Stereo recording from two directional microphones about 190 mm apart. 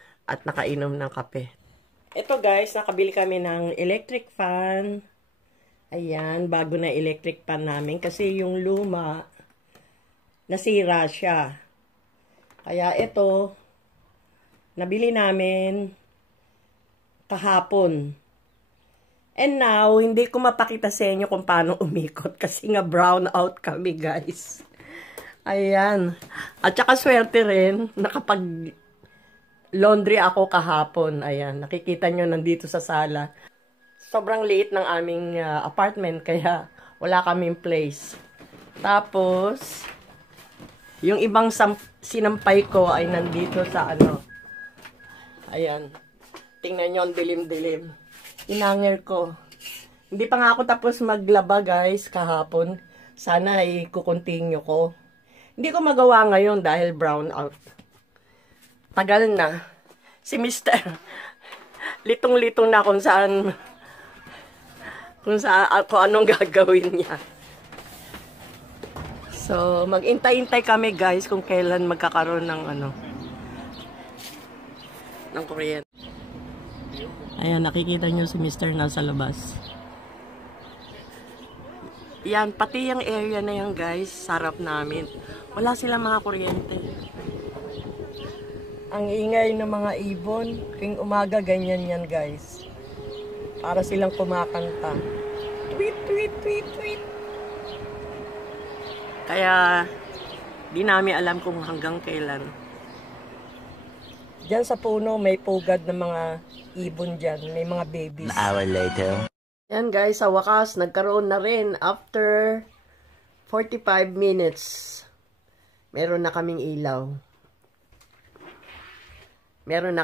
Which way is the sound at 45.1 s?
30° right (ahead or behind).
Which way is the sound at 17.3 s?
40° left (ahead or behind).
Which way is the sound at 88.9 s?
Centre (ahead or behind).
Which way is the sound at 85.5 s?
15° left (ahead or behind).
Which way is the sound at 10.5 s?
40° left (ahead or behind).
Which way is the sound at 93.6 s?
Centre (ahead or behind).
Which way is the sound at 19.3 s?
40° left (ahead or behind).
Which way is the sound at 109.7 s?
20° right (ahead or behind).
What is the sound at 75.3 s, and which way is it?
Speech, 5° right (ahead or behind).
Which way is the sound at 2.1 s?
35° left (ahead or behind).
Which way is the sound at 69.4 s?
25° right (ahead or behind).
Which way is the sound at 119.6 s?
10° right (ahead or behind).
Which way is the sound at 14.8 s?
40° left (ahead or behind).